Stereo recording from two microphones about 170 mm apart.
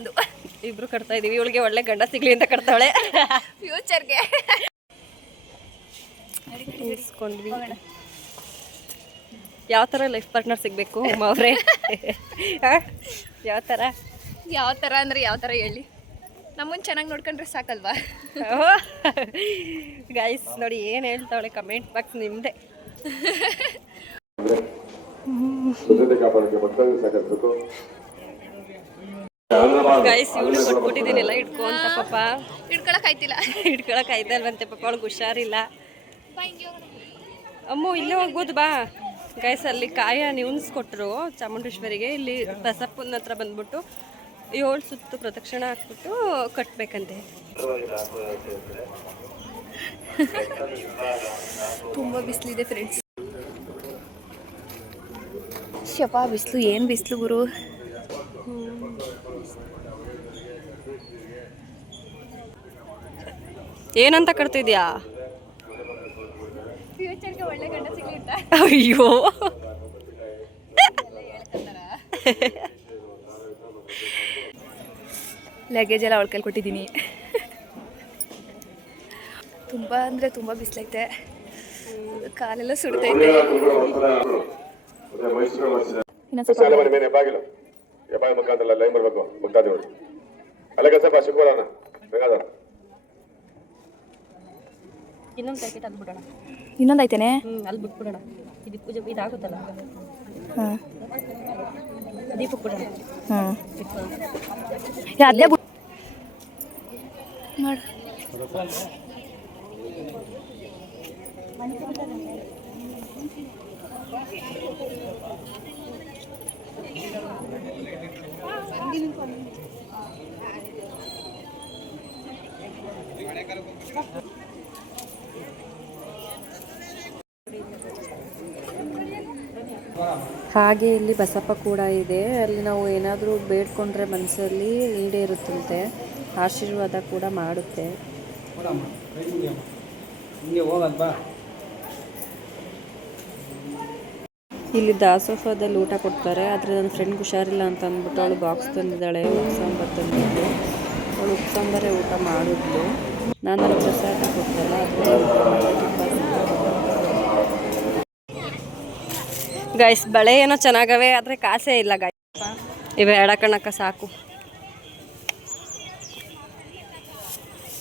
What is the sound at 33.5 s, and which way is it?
A woman's voice, 5° right (ahead or behind).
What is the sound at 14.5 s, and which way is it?
A woman's voice, 30° left (ahead or behind).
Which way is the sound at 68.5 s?
5° left (ahead or behind).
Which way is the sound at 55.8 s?
20° left (ahead or behind).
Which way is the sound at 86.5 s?
55° right (ahead or behind).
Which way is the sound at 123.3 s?
70° left (ahead or behind).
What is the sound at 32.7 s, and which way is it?
A woman's voice, 20° left (ahead or behind).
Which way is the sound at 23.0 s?
30° left (ahead or behind).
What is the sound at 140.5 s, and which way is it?
Speech, 20° left (ahead or behind).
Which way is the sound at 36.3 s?
45° left (ahead or behind).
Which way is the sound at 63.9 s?
Centre (ahead or behind).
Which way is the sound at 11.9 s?
10° right (ahead or behind).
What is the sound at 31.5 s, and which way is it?
A woman's voice, 25° left (ahead or behind).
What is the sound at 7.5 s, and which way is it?
A woman's voice, 10° left (ahead or behind).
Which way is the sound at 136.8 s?
20° right (ahead or behind).